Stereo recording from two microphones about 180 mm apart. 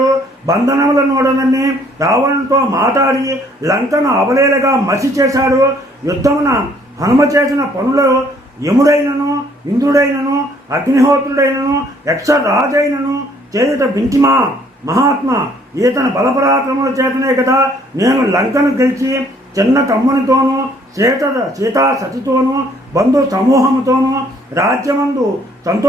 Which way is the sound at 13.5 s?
15° right (ahead or behind).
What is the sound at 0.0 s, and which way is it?
A man's voice, 20° right (ahead or behind).